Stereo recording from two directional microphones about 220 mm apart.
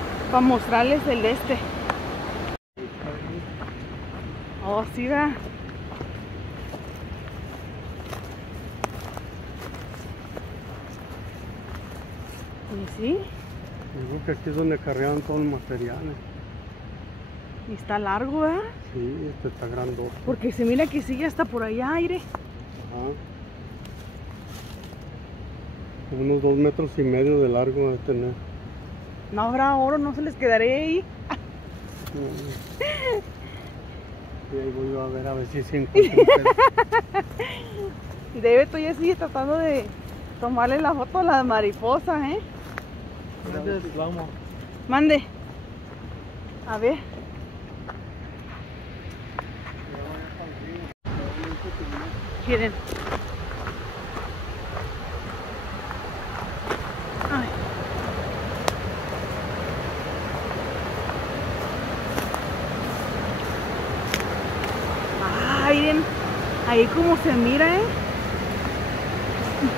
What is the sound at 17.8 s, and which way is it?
Speech, 5° left (ahead or behind).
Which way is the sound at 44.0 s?
40° left (ahead or behind).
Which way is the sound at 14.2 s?
45° right (ahead or behind).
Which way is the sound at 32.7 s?
10° left (ahead or behind).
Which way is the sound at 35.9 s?
5° left (ahead or behind).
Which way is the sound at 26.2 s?
45° right (ahead or behind).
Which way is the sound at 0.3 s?
5° left (ahead or behind).